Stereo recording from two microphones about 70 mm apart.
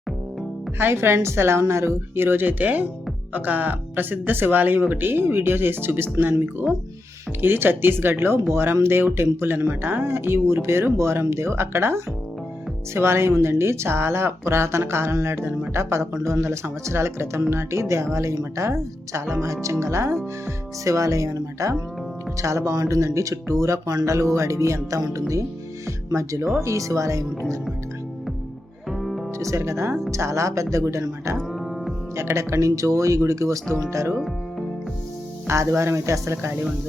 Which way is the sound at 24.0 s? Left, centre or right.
Right.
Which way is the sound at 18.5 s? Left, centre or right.
Right.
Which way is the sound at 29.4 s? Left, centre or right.
Right.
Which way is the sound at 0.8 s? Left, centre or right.
Right.